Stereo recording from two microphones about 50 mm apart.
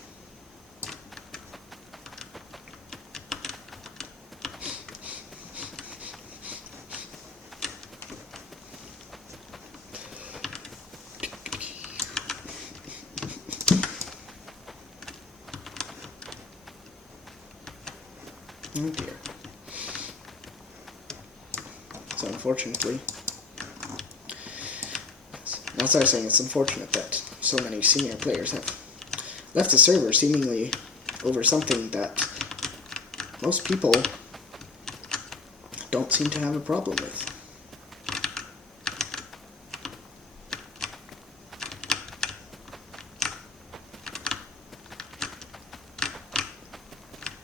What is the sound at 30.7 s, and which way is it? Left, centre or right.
Typing, centre.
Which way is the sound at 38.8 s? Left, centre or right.
Centre.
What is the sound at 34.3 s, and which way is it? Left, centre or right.
Typing, centre.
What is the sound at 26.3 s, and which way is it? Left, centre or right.
Speech, right.